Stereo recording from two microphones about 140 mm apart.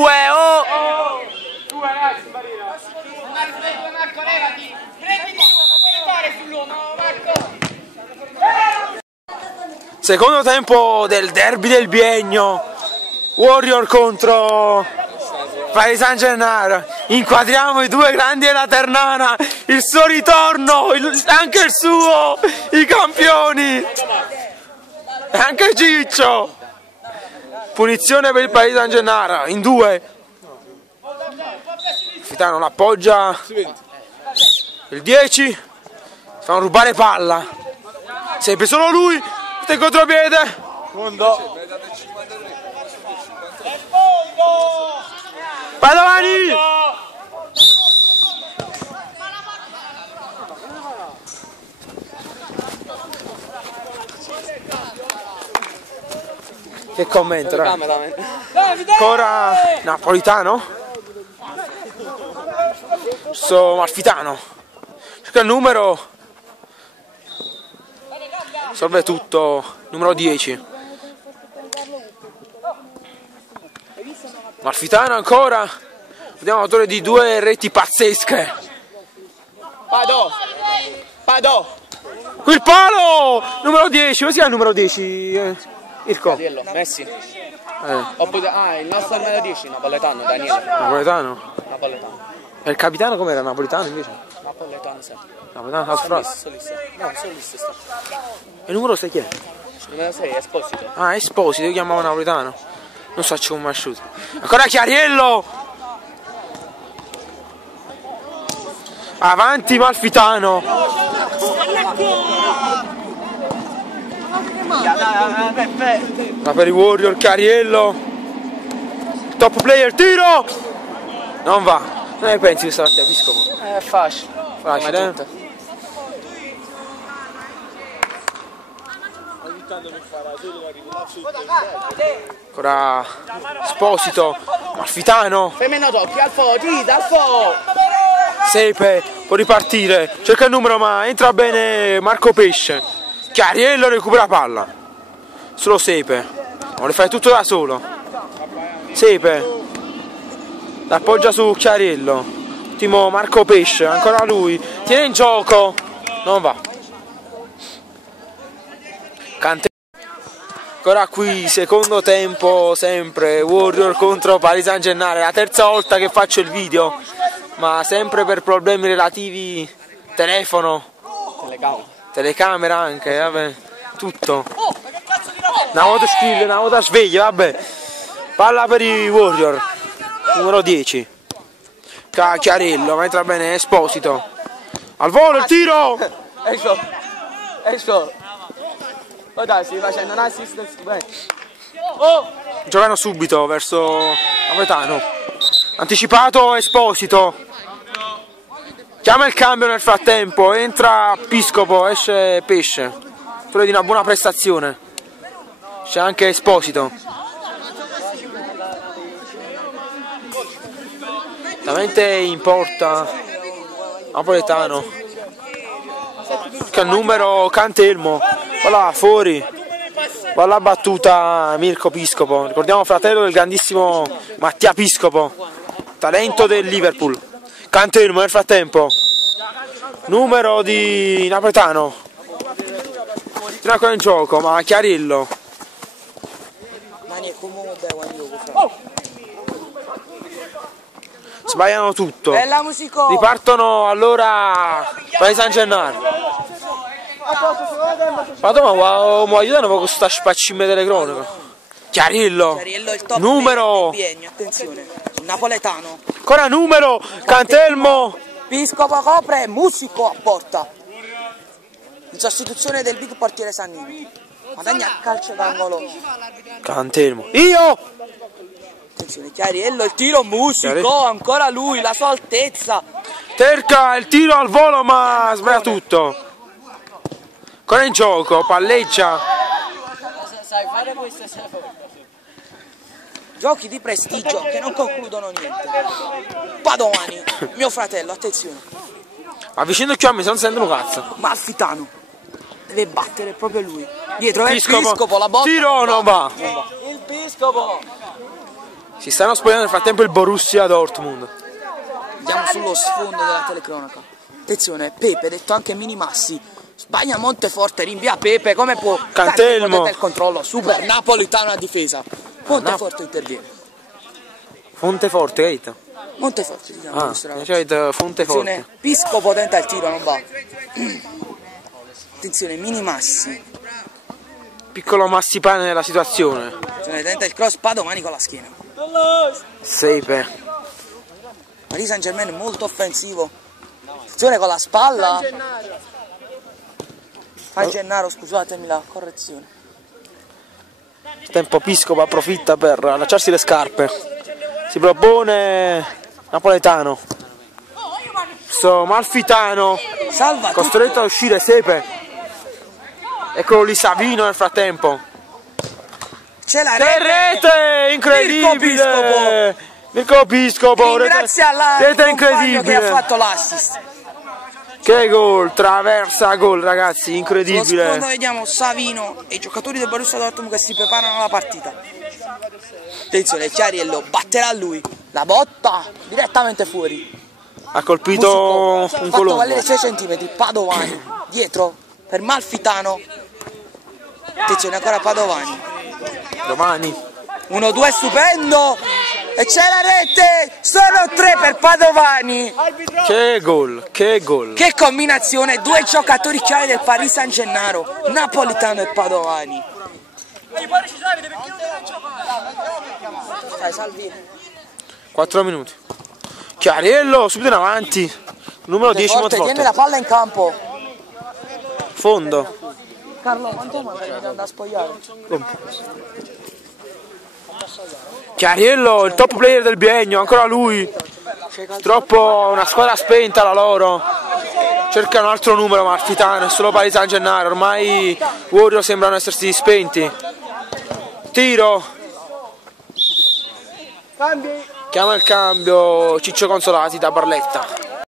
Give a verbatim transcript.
Oh. Tu ragazzi, Marina. Marco, levati. Prendi l'uomo, puoi fare sull'uomo, Marco. Secondo tempo del derby del biennio. Warrior contro Paris Saint Gennaro. Inquadriamo i due grandi della Ternana. Il suo ritorno, il, anche il suo. I campioni. E anche Ciccio. Punizione per il Paris Saint Gennaro in due. Fitano l'appoggia. Il dieci. Fanno rubare palla. Sempre solo lui. Te contropiede. Padovani. Che commento, ancora Napolitano? Sto Malfitano. Cerca il numero. Solve tutto. Numero dieci. Malfitano ancora. Vediamo autore di due reti pazzesche. Padò. Padò. Qui il palo. Numero dieci. Come si chiama il numero dieci? Irko. Messi. Eh. Oppure, ah, il nostro numero dieci, Napoletano, Daniele. Napoletano? Napoletano. E il capitano com'era? Napolitano invece? Napoletano, sì. Napoletano, solista, solista. No, solista sta. E il numero sei chi è? Il numero sei è Esposito. Ah, Esposito, io chiamavo Napoletano. Non so, c'è un masciuto. Ancora Chiariello! Avanti Malfitano! Ma per i Warrior, Chiariello, top player, tiro, non va. Non ne pensi questa partita, Piscopo? È facile, facile, eh? Ancora Esposito, Malfitano, Femeno tocchi, Alfo, tira, Alfo. Sepe, può ripartire, cerca il numero ma entra bene Marco Pesce. Chiariello recupera palla. Solo Sepe. Vuole fare tutto da solo. Sepe. L'appoggia su Chiariello. Ultimo Marco Pesce. Ancora lui. Tiene in gioco. Non va. Cante. Ancora qui, secondo tempo, sempre Warrior contro Paris Saint Gennaro. È la terza volta che faccio il video. Ma sempre per problemi relativi telefono. Telecamera. Telecamera anche, vabbè, tutto. Una volta skill, una volta sveglia, vabbè. Palla per i Warrior. Numero dieci. Chiariello, ma entra bene Esposito. Al volo il tiro! Ecco, ecco. Guarda, si facendo un assist. Oh! Giocano subito verso Napoletano. Anticipato Esposito. Chiama il cambio nel frattempo, entra Piscopo, esce Pesce. Quello di una buona prestazione. C'è anche Esposito. Veramente in porta Napoletano. Che numero Cantelmo. Voilà, fuori. Palla battuta Mirko Piscopo. Ricordiamo fratello del grandissimo Mattia Piscopo. Talento del Liverpool. Cantelmo nel frattempo. Numero di Napoletano. Tira ancora in gioco, ma Chiariello. Mani è comoda quando io sbagliano tutto. Bella musica. Ripartono allora Paese San Gennaro. Madonna, ma mi aiutano con questa spaccime delle cronache. Chiarillo. Chiarillo il top numero. Biennio, attenzione. Il napoletano. Ancora numero. Cantelmo. Piscopo copre, musico a porta. In sostituzione del big portiere Sannini. Madagna a calcio d'angolo. Cantelmo. Io! Attenzione, Chiariello, il tiro musico, Chiari. Ancora lui, la sua altezza. Terca, il tiro al volo ma sbaglia tutto. Ancora in gioco, palleggia. Sai fare queste giochi di prestigio che non concludono niente. Padovani, mio fratello, attenzione. Avvicino più a me, se non sento un cazzo. Malfitano. Deve battere proprio lui. Dietro è il Piscopo, la botta. Tiro non va. non va. Il Piscopo. Si stanno spogliando nel frattempo il Borussia Dortmund. Andiamo sullo sfondo della telecronaca. Attenzione, Pepe, detto anche Minimassi. Sbaglia Monteforte, rinvia Pepe, come può? Cantelmo. Il controllo, super napolitano a difesa. Monteforte interviene. Fonteforte, che hai detto? Monteforte si chiama. Ah, cioè Fonteforte. Piscopo tenta il tiro, non va. Attenzione, Minimassi. Piccolo massipane nella situazione. Attenzione, tenta il cross, Padovani con la schiena. Seipe. Paris Saint Germain è molto offensivo. Attenzione con la spalla. San Gennaro, scusatemi la correzione. Il tempo Piscopo approfitta per allacciarsi le scarpe. Si propone napoletano. Sto Malfitano. Salva costretto a uscire Sepe. Eccolo lì Savino nel frattempo. C'è la rete. rete incredibile. Mirko Piscopo. Grazie alla rete incredibile che ha fatto l'assist. Che gol, traversa gol ragazzi, incredibile. Sullo sfondo vediamo Savino e i giocatori del Borussia Dortmund che si preparano alla partita. Attenzione, Chiariello batterà lui. La botta direttamente fuori. Ha colpito Musico, un colombo. Ha fatto valere sei centimetri, Padovani. Dietro per Malfitano. Attenzione ancora Padovani. Domani. uno due stupendo. E c'è la rete, sono tre per Padovani. Che gol, che gol. Che combinazione, due giocatori chiave del Paris Saint Gennaro, Napolitano e Padovani. Dai, Salvini. quattro minuti. Chiariello, subito in avanti. Numero dieci Monteforte. Tiene la palla in campo. Fondo. Carlo, quanto manca di andare a spogliare? Chiariello, il top player del biennio, ancora lui. Troppo una squadra spenta la loro. Cercano un altro numero Malfitano, è solo Paris Saint Gennaro. Ormai Warrior sembrano essersi spenti. Tiro. Chiama il cambio Ciccio Consolati da Barletta.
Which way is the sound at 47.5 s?
30° right (ahead or behind).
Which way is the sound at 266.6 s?
5° right (ahead or behind).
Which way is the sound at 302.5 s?
30° left (ahead or behind).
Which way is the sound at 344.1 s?
80° left.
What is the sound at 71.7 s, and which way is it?
Chop, 45° left (ahead or behind).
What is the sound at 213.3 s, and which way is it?
Chatter, 75° left (ahead or behind).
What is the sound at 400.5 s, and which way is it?
A man's voice, 15° right (ahead or behind).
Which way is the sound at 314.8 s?
15° left (ahead or behind).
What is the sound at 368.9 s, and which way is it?
Speech, 5° left (ahead or behind).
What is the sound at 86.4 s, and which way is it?
Speech, 70° left (ahead or behind).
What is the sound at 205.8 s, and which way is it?
Speech, 10° left (ahead or behind).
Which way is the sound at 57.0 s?
25° right (ahead or behind).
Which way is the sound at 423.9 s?
45° right (ahead or behind).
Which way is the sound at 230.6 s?
5° left (ahead or behind).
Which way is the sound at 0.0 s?
10° right (ahead or behind).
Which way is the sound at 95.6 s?
15° left (ahead or behind).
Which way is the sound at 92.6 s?
10° left (ahead or behind).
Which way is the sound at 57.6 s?
55° left (ahead or behind).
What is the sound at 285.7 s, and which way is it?
Speech, 40° left (ahead or behind).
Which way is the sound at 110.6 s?
55° right (ahead or behind).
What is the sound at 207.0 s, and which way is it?
Chatter, 35° left (ahead or behind).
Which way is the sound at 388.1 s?
25° left (ahead or behind).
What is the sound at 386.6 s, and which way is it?
Speech, 15° left (ahead or behind).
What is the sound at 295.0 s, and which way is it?
Speech, 30° left (ahead or behind).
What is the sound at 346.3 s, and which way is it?
Speech, 10° right (ahead or behind).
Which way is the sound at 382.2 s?
Centre (ahead or behind).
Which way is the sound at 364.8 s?
15° left (ahead or behind).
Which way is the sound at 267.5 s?
30° right (ahead or behind).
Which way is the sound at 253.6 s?
5° left (ahead or behind).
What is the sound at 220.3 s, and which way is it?
Speech, centre (ahead or behind).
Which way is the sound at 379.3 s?
25° right (ahead or behind).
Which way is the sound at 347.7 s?
30° left (ahead or behind).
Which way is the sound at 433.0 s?
60° right (ahead or behind).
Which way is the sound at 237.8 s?
35° left (ahead or behind).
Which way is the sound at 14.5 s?
15° left (ahead or behind).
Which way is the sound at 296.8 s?
35° left (ahead or behind).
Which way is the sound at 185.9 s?
30° left (ahead or behind).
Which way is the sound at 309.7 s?
20° right (ahead or behind).